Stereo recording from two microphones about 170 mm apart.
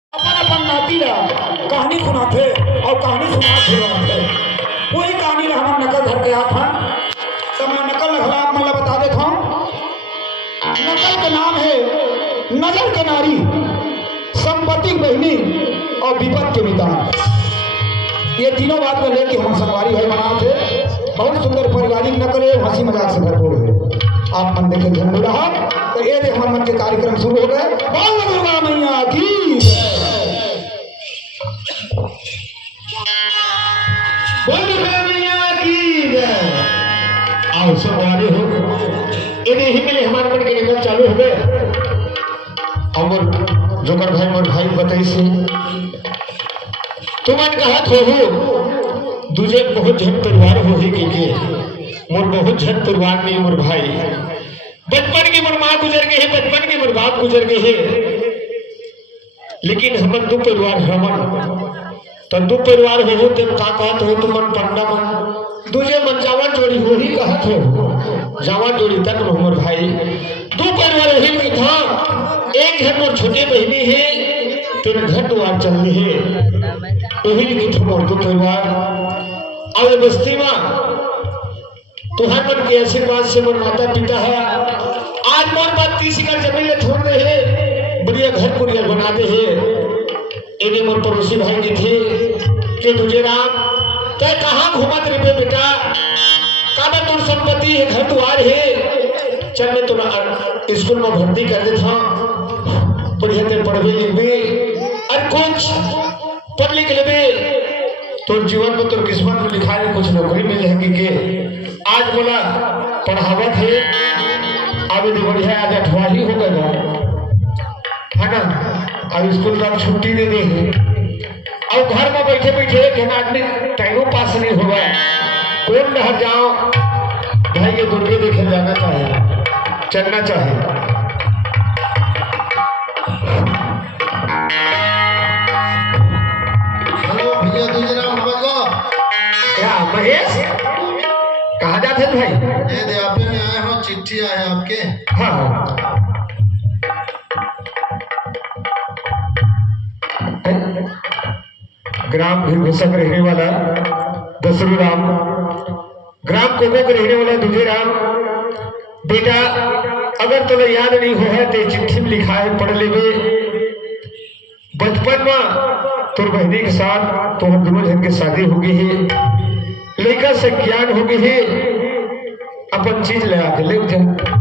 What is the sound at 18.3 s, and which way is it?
Speech, 25° left (ahead or behind).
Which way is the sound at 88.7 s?
35° left (ahead or behind).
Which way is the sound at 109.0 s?
30° left (ahead or behind).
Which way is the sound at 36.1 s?
40° left (ahead or behind).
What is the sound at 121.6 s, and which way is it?
Speech, 25° left (ahead or behind).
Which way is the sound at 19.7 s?
25° left (ahead or behind).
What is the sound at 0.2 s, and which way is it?
Music, 30° left (ahead or behind).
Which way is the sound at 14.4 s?
25° left (ahead or behind).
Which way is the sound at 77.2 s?
35° left (ahead or behind).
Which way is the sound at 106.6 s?
35° left (ahead or behind).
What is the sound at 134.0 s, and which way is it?
Music, centre (ahead or behind).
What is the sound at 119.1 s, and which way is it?
Speech, 30° left (ahead or behind).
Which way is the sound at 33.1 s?
40° left (ahead or behind).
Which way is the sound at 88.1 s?
35° left (ahead or behind).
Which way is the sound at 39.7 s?
40° left (ahead or behind).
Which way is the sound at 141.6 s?
15° left (ahead or behind).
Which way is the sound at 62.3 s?
35° left (ahead or behind).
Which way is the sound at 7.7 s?
30° left (ahead or behind).